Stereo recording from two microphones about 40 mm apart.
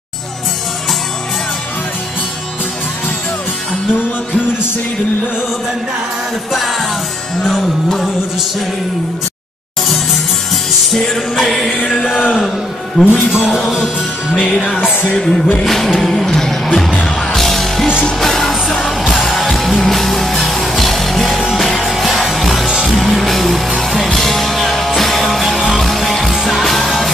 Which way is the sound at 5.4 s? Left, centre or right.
Centre.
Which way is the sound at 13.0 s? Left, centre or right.
Centre.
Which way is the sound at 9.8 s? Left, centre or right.
Centre.